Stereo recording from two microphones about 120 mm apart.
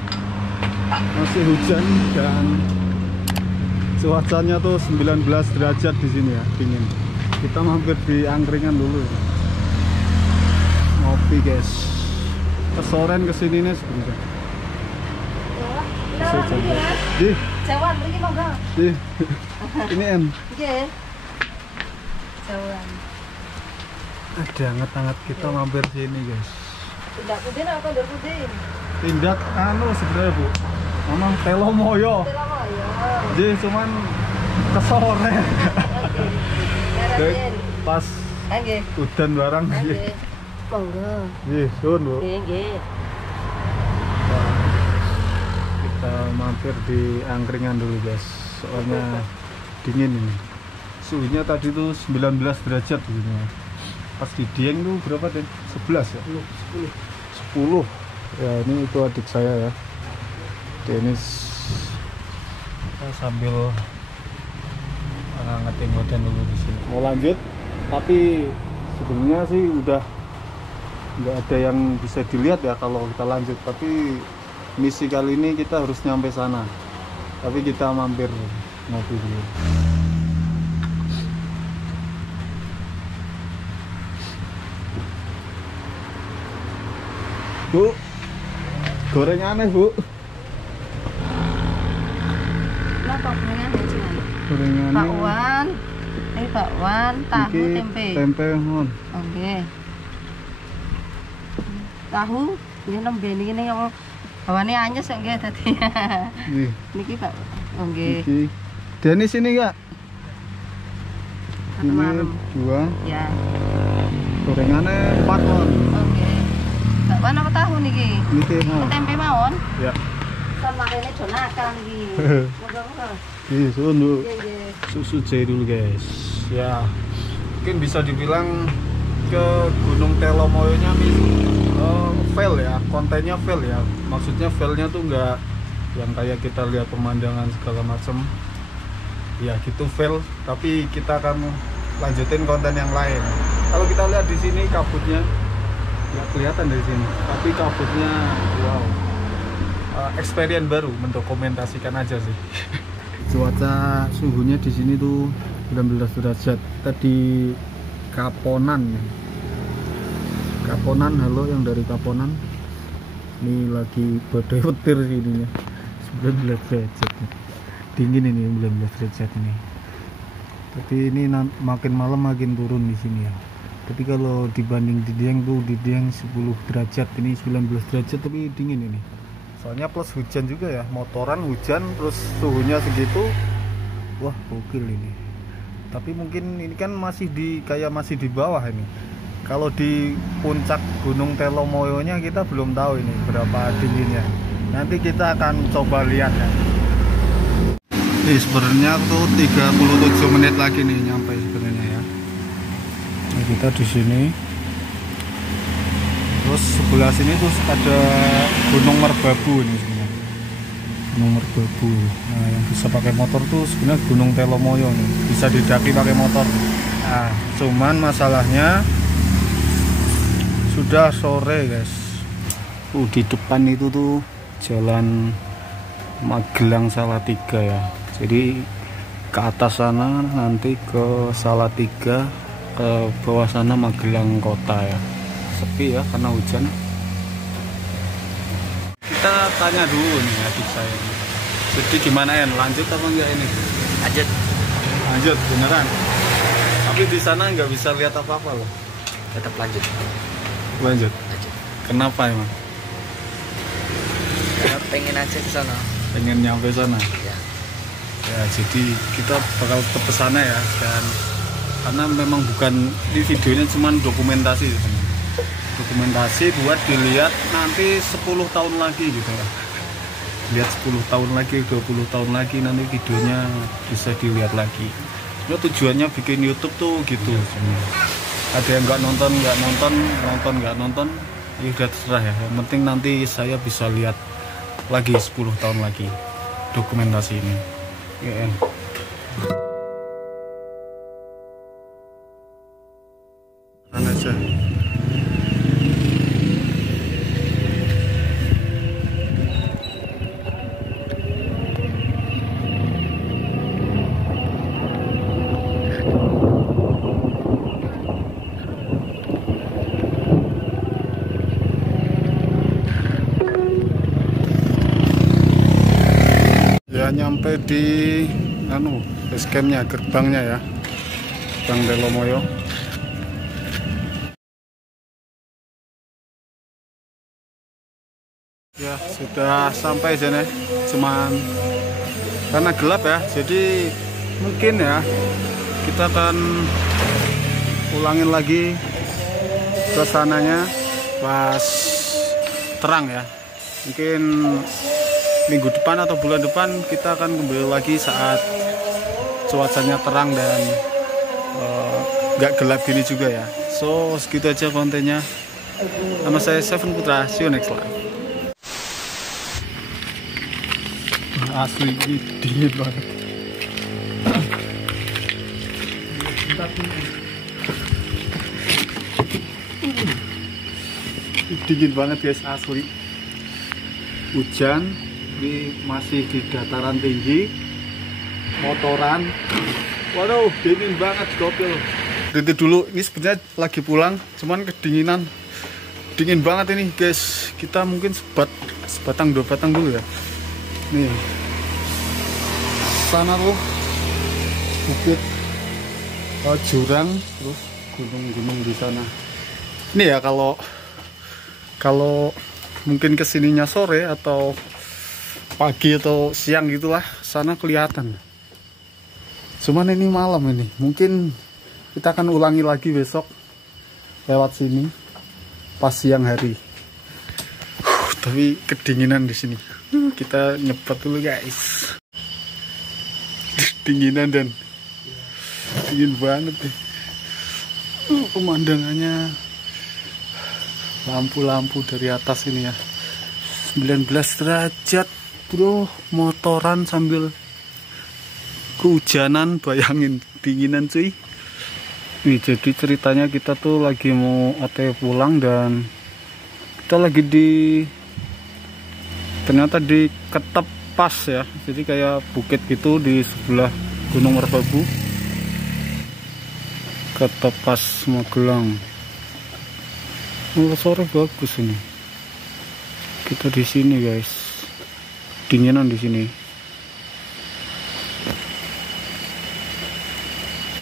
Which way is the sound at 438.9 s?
Centre (ahead or behind).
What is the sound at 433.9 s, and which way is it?
Speech, 10° left (ahead or behind).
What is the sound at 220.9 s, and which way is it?
Speech, 5° right (ahead or behind).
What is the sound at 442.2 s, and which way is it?
Speech, 10° left (ahead or behind).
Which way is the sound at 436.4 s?
10° left (ahead or behind).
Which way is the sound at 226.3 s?
15° right (ahead or behind).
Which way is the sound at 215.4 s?
5° right (ahead or behind).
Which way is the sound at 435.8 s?
10° right (ahead or behind).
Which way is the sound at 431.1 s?
25° right (ahead or behind).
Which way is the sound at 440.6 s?
10° left (ahead or behind).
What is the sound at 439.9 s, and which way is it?
Speech, 15° right (ahead or behind).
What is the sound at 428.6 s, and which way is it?
Speech, 5° left (ahead or behind).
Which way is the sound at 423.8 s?
10° left (ahead or behind).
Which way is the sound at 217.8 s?
Centre (ahead or behind).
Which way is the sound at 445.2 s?
10° left (ahead or behind).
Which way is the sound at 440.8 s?
20° left (ahead or behind).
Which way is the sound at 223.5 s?
30° right (ahead or behind).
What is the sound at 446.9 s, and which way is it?
Speech, 15° left (ahead or behind).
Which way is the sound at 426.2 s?
10° left (ahead or behind).